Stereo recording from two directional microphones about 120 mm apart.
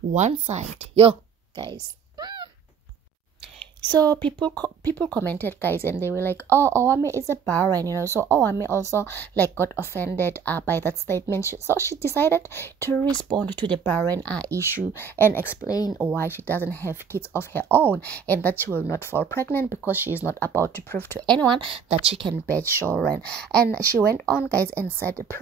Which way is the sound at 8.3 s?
20° left (ahead or behind).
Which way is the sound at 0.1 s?
70° right (ahead or behind).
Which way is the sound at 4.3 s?
45° right (ahead or behind).